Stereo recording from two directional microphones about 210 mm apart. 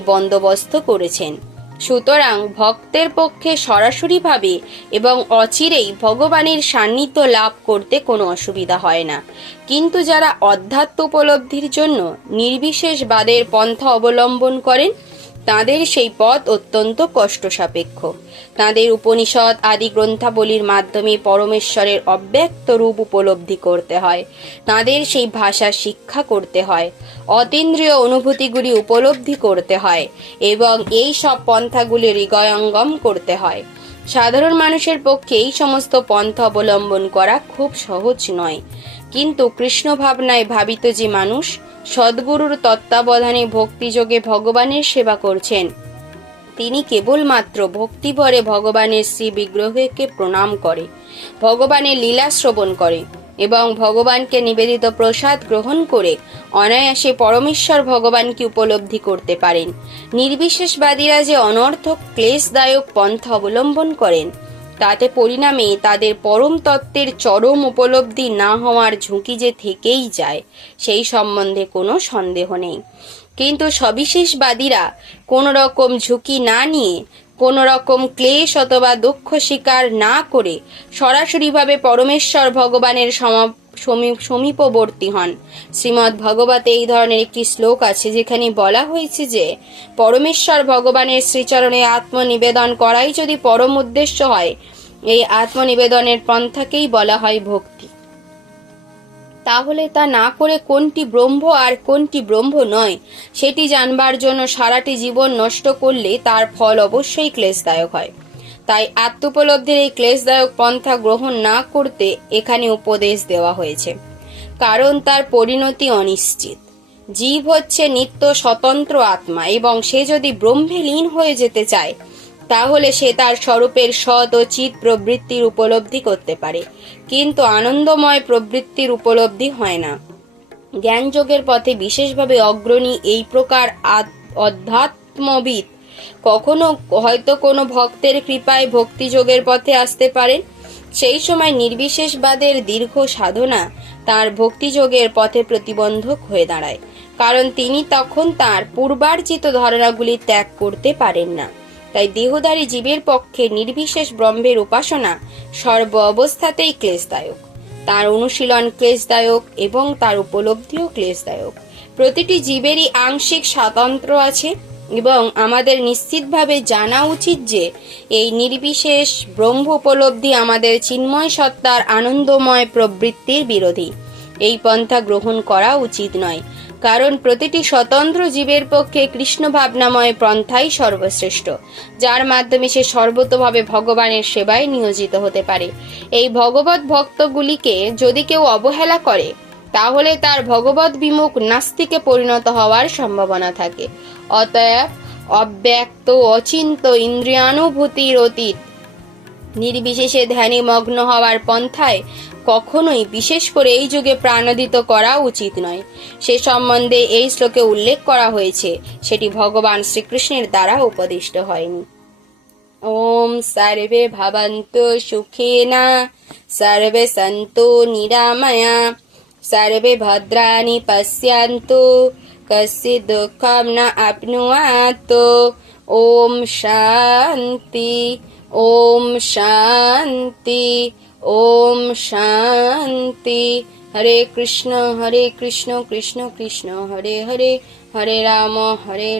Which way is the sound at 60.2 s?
25° right (ahead or behind).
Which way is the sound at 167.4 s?
25° right (ahead or behind).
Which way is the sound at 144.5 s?
25° right (ahead or behind).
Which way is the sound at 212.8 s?
30° right (ahead or behind).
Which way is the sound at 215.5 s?
25° right (ahead or behind).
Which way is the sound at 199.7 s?
25° right (ahead or behind).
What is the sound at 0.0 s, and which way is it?
A woman's voice, 25° right (ahead or behind).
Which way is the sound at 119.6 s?
25° right (ahead or behind).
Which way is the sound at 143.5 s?
25° right (ahead or behind).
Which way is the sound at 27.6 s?
25° right (ahead or behind).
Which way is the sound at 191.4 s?
25° right (ahead or behind).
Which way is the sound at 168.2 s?
Centre (ahead or behind).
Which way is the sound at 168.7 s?
25° right (ahead or behind).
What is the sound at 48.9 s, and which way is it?
A woman's voice, centre (ahead or behind).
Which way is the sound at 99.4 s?
25° right (ahead or behind).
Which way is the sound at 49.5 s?
25° right (ahead or behind).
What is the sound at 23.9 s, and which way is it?
Speech, 25° right (ahead or behind).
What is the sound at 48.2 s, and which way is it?
A woman's voice, 25° right (ahead or behind).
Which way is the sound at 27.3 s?
Centre (ahead or behind).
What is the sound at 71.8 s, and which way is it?
A woman's voice, 25° right (ahead or behind).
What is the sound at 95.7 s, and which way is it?
A woman's voice, 25° right (ahead or behind).